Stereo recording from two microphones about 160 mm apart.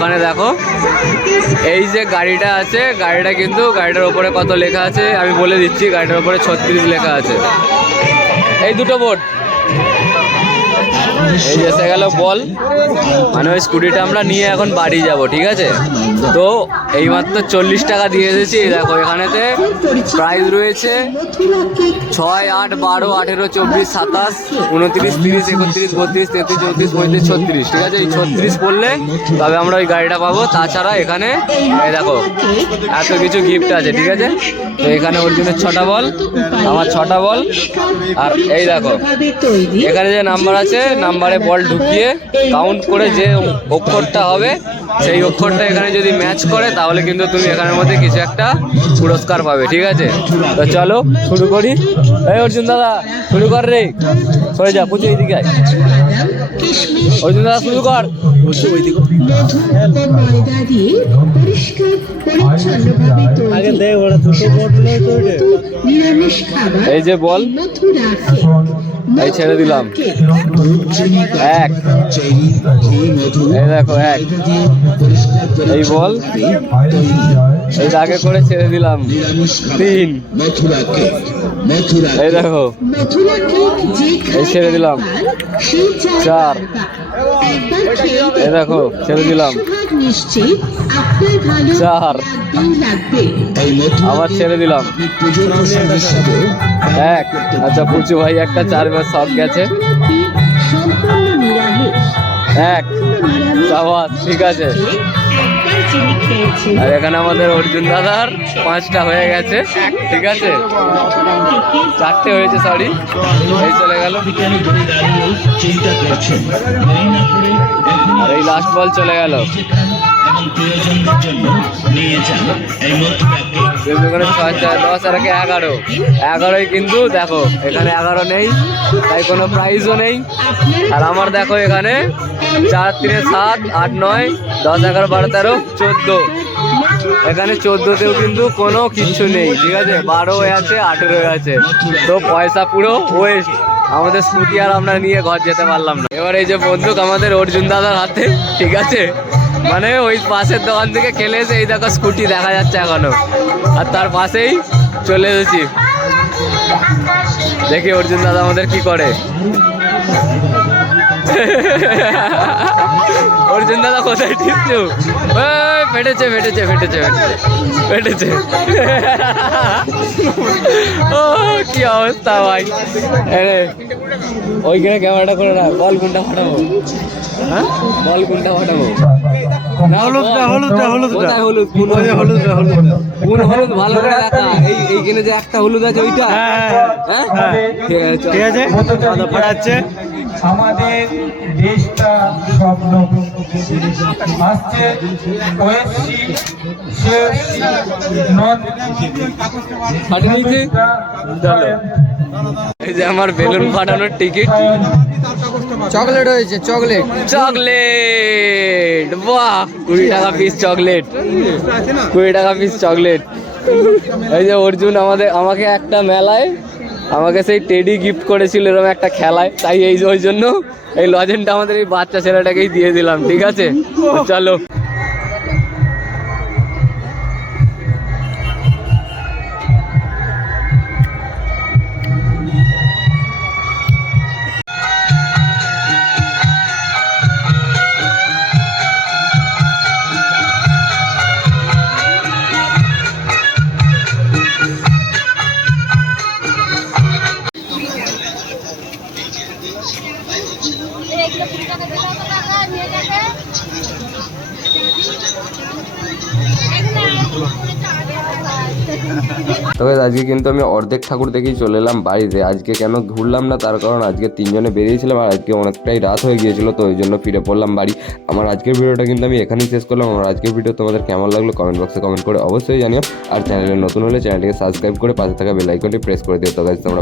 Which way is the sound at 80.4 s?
80° left.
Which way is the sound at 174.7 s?
45° left (ahead or behind).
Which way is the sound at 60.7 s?
75° left (ahead or behind).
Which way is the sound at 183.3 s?
30° left (ahead or behind).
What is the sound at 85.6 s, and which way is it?
Speech, 75° left (ahead or behind).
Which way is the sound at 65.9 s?
75° left (ahead or behind).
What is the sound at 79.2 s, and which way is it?
Speech, 75° left (ahead or behind).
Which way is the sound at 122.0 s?
50° left (ahead or behind).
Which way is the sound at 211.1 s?
80° left.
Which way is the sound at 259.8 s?
25° left (ahead or behind).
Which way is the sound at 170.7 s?
Centre (ahead or behind).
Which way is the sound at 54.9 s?
15° right (ahead or behind).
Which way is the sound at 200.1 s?
35° left (ahead or behind).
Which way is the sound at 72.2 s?
90° left.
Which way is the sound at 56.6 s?
80° left.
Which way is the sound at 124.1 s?
5° left (ahead or behind).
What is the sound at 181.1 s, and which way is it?
A man's voice, 30° left (ahead or behind).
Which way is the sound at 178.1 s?
60° left (ahead or behind).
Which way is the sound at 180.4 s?
5° right (ahead or behind).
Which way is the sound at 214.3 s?
5° left (ahead or behind).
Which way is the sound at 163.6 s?
5° right (ahead or behind).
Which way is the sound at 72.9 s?
75° left (ahead or behind).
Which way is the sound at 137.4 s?
15° left (ahead or behind).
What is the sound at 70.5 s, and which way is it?
Speech, 75° left (ahead or behind).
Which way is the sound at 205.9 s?
Centre (ahead or behind).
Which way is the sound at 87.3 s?
85° left.